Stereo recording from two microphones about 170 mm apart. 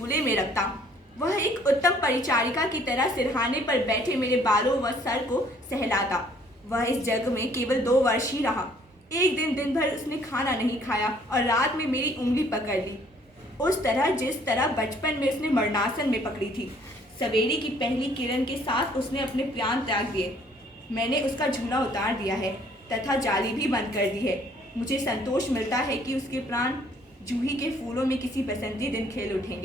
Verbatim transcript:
झूले में रखता। वह एक उत्तम परिचारिका की तरह सिरहाने पर बैठे मेरे बालों व सर को सहलाता। वह इस जग में केवल दो वर्ष ही रहा। एक दिन दिन भर उसने खाना नहीं खाया और रात में मेरी उंगली पकड़ ली, उस तरह जिस तरह बचपन में उसने मरणासन में पकड़ी थी। सवेरे की पहली किरण के साथ उसने अपने प्राण त्याग दिए। मैंने उसका झूला उतार दिया है तथा जाली भी बंद कर दी है। मुझे संतोष मिलता है कि उसके प्राण जूही के फूलों में किसी बसंती दिन खेल उठेंगे।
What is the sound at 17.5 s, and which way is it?
A woman's voice, 30° left (ahead or behind).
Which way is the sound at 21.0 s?
25° left (ahead or behind).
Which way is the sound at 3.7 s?
20° left (ahead or behind).